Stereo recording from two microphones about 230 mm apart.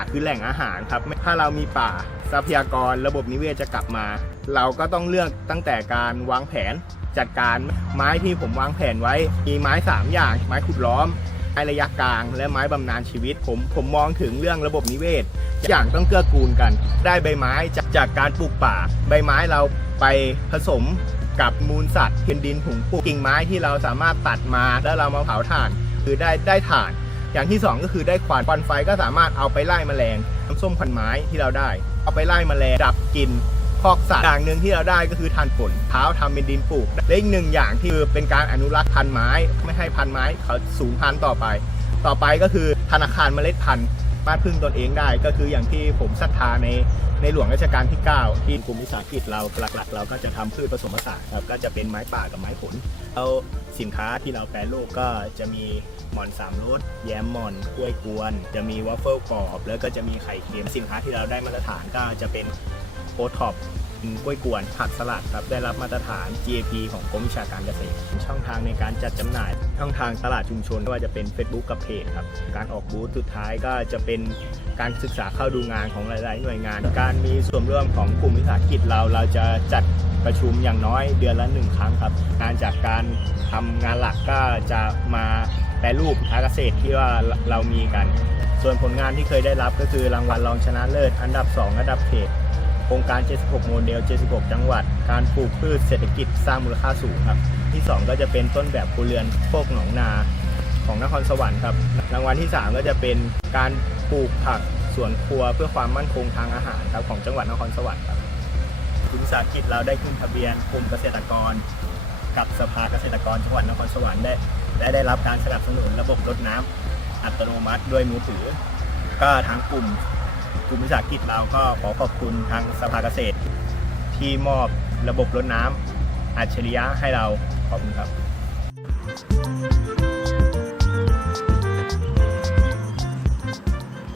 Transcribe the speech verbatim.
คือแหล่งอาหารครับถ้าเรามีป่าทรัพยากรระบบนิเวศจะกลับมาเราก็ต้องเลือกตั้งแต่การวางแผนจัดการไม้ที่ผมวางแผนไว้มีไม้สามอย่างไม้ขุดล้อมไม้ระยะกลางและไม้บำนาญชีวิตผมผมมองถึงเรื่องระบบนิเวศอย่างต้องเกื้อกูลกันได้ใบไม้จากจากการปลูกป่าใบไม้เราไปผสมกับมูลสัตว์เป็นดินผงปลูกกิ่งไม้ที่เราสามารถตัดมาแล้วเรามาเผาถ่านคือได้ได้ถ่านอย่างที่สองก็คือได้ควันควันไฟก็สามารถเอาไปไล่แมลงน้ำส้มควันไม้ที่เราได้เอาไปไล่แมลงดับกลิ่นคอกสัตว์อย่างหนึ่งที่เราได้ก็คือถ่านป่นเท้าทำเป็นดินปลูกและอีกหนึ่งอย่างที่เป็นการอนุรักษ์พันธุ์ไม้ไม่ให้พันธุ์ไม้เขาสูญพันธุ์ต่อไปต่อไปก็คือธนาคารเมล็ดพันธุ์มาพึ่งตนเองได้ก็คืออย่างที่ผมศรัทธาในในหลวงรัชกาลที่เก้าที่กลุ่มวิสาหกิจเราหลักๆเราก็จะทำพืชผสมผสานครับก็จะเป็นไม้ป่ากับไม้ผลเอาสินค้าที่เราแปรรูปก็จะมีหม่อนสามรสแยมหม่อนกล้วยกวนจะมีวัฟเฟิลกรอบแล้วก็จะมีไข่เค็มสินค้าที่เราได้มาตรฐานก็จะเป็นโคท็อปกล้วยกวนผักสลัดครับได้รับมาตรฐาน จี เอ พี ของกรมวิชาการเกษตรช่องทางในการจัดจำหน่ายช่องทางตลาดชุมชนไม่ว่าจะเป็น Facebook กับเพจครับการออกบูธสุดท้ายก็จะเป็นการศึกษาเข้าดูงานของหลายๆหน่วยงานการมีส่วนร่วมของกลุ่มวิสาหกิจเราเราจะจัดประชุมอย่างน้อยเดือนละหนึ่งครั้งครับงานจากการทำงานหลักก็จะมาแปรรูปการเกษตรที่ว่าเรามีกันส่วนผลงานที่เคยได้รับก็คือรางวัลรองชนะเลิศอันดับสองระดับเขตโครงการเจ็ดสิบหกโมเดลเจ็ดสิบหกจังหวัดการปลูกพืชเศรษฐกิจสร้างมูลค่าสูงครับที่สองก็จะเป็นต้นแบบครัวเรือนโคกหนองนาของนครสวรรค์ครับรางวัลที่สามก็จะเป็นการปลูกผักสวนครัวเพื่อความมั่นคงทางอาหารครับของจังหวัดนครสวรรค์ครับกลุ่มวิสาหกิจเราได้ขึ้นทะเบียนกลุ่มเกษตรกรกับสภาเกษตรกรจังหวัดนครสวรรค์ได้และได้รับการสนับสนุนระบบรดน้ำอัตโนมัติด้วยมือถือก็ทางกลุ่มกลุ่มวิสาหกิจเราก็ขอขอบคุณทางสภาเกษตรที่มอบระบบรดน้ำอัจฉริยะให้เราขอบคุณครับ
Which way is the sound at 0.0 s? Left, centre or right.
Centre.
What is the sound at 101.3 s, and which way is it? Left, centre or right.
Speech, centre.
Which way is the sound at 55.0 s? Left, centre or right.
Centre.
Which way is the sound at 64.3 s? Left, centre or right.
Centre.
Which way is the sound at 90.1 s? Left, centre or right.
Centre.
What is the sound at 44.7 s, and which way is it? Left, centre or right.
Speech, centre.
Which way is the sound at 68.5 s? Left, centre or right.
Centre.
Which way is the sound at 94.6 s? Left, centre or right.
Centre.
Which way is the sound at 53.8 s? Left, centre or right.
Centre.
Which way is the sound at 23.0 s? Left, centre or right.
Centre.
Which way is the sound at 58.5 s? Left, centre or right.
Left.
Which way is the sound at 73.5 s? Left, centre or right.
Centre.